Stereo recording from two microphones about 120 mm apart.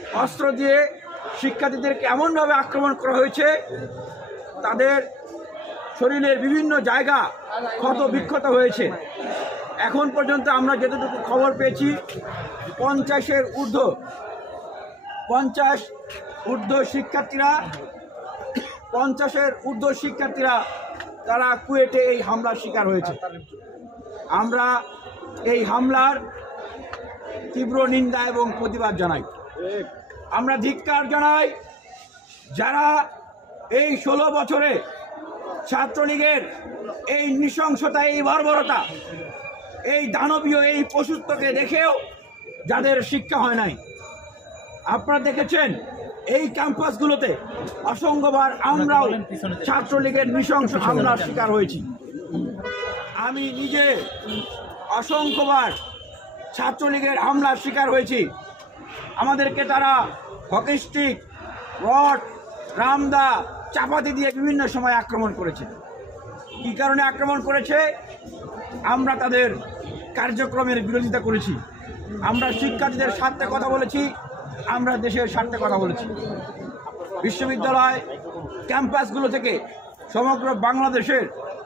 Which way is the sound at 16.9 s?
30° right (ahead or behind).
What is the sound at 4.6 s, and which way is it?
A man's voice, 5° right (ahead or behind).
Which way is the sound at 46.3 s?
35° right (ahead or behind).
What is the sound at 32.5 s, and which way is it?
A man's voice, 25° right (ahead or behind).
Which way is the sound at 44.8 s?
30° right (ahead or behind).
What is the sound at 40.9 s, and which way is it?
A man's voice, 30° right (ahead or behind).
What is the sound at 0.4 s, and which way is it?
A man's voice, 10° right (ahead or behind).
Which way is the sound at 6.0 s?
5° left (ahead or behind).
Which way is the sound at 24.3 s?
25° right (ahead or behind).